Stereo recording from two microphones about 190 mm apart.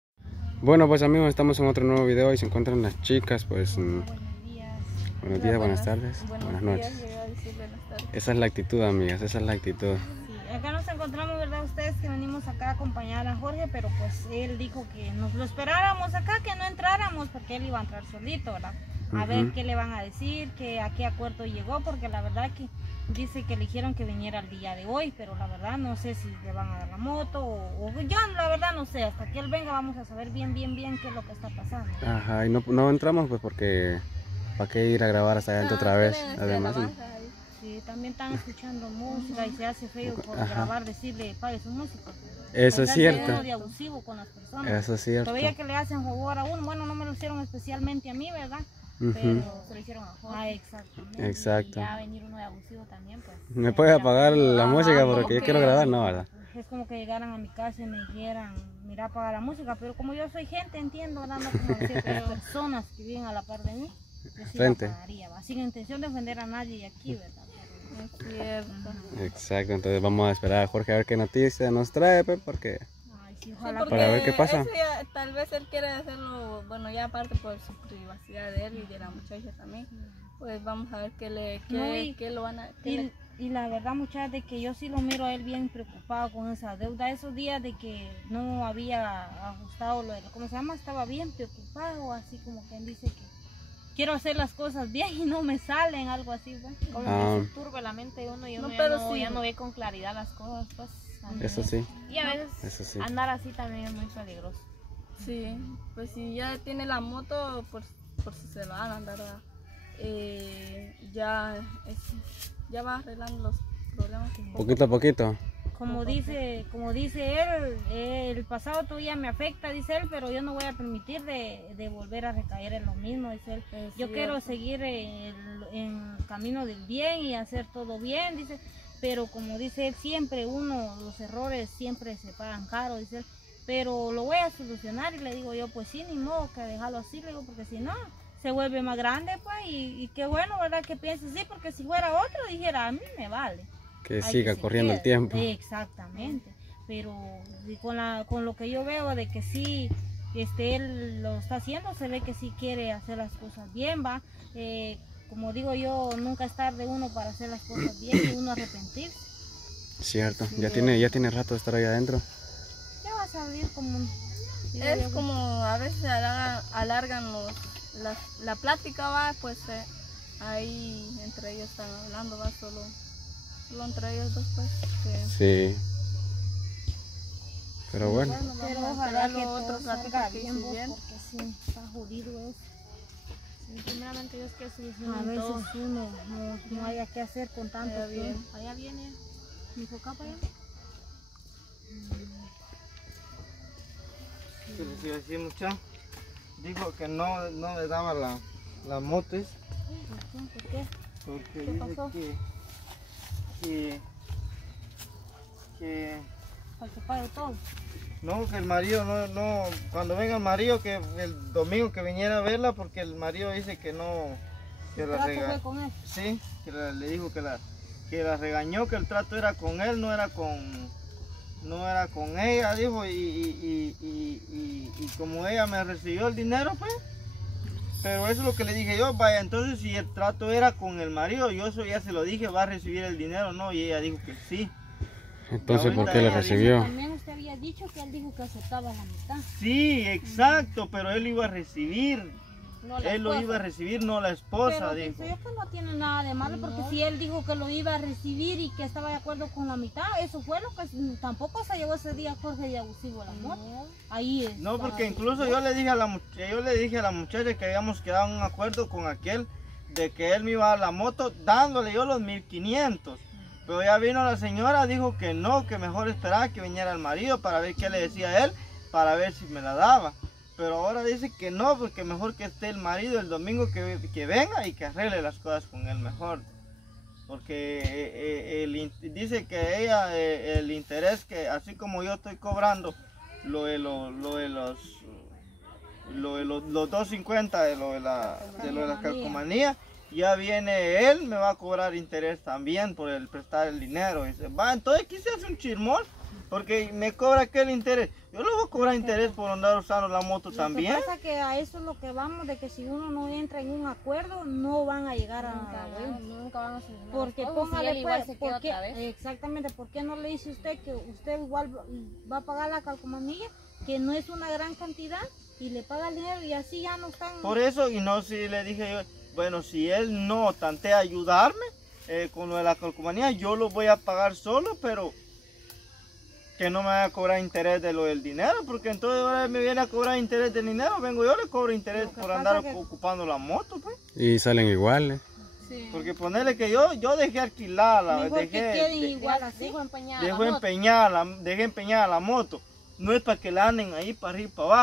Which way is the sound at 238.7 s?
20° right (ahead or behind).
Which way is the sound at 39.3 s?
5° right (ahead or behind).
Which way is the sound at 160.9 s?
5° left (ahead or behind).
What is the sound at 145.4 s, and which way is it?
Speech, 10° right (ahead or behind).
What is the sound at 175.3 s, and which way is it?
Speech, 25° left (ahead or behind).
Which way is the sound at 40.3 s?
10° left (ahead or behind).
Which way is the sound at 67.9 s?
10° left (ahead or behind).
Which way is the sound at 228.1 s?
10° right (ahead or behind).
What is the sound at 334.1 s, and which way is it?
Speech, 10° left (ahead or behind).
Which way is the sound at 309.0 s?
20° right (ahead or behind).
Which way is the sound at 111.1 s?
15° left (ahead or behind).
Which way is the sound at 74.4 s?
10° left (ahead or behind).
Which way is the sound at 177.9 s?
10° left (ahead or behind).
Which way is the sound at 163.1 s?
10° right (ahead or behind).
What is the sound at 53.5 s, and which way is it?
Speech, 15° left (ahead or behind).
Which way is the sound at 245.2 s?
15° right (ahead or behind).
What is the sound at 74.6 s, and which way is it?
Speech, 20° left (ahead or behind).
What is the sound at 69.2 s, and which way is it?
Speech, centre (ahead or behind).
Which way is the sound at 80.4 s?
15° left (ahead or behind).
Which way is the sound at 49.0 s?
15° left (ahead or behind).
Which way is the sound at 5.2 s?
10° left (ahead or behind).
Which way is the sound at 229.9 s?
Centre (ahead or behind).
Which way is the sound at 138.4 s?
10° right (ahead or behind).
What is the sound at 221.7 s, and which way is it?
Speech, centre (ahead or behind).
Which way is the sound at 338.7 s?
15° right (ahead or behind).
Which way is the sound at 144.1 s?
10° left (ahead or behind).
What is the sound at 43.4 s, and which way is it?
Speech, 10° right (ahead or behind).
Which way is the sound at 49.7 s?
Centre (ahead or behind).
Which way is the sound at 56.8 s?
10° right (ahead or behind).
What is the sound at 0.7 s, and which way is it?
Speech, 5° left (ahead or behind).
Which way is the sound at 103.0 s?
Centre (ahead or behind).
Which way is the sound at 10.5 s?
5° right (ahead or behind).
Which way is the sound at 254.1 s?
15° right (ahead or behind).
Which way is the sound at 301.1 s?
15° right (ahead or behind).